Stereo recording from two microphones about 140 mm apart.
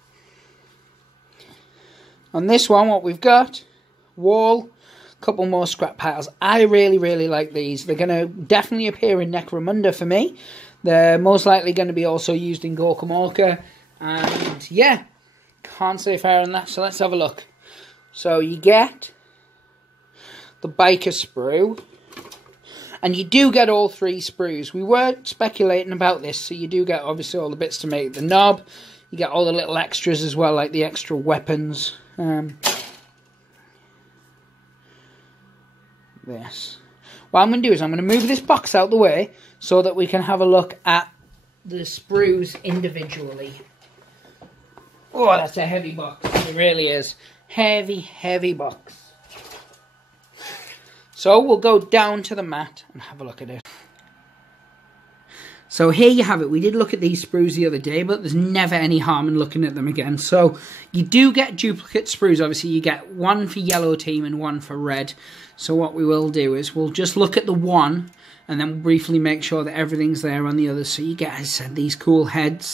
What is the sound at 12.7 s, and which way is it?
Speech, 25° right (ahead or behind).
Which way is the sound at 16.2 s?
45° right (ahead or behind).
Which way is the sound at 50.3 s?
20° left (ahead or behind).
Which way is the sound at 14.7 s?
90° right.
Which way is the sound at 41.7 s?
85° right.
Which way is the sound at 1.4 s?
Centre (ahead or behind).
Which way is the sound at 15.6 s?
20° right (ahead or behind).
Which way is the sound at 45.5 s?
50° left (ahead or behind).